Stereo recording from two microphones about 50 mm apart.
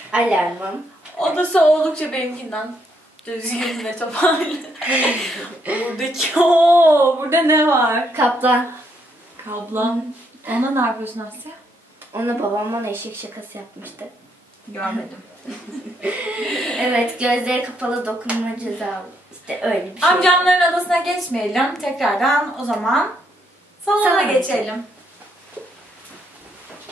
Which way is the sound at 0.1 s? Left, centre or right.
Right.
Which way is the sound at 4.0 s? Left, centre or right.
Left.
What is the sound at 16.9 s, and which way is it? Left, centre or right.
Speech, right.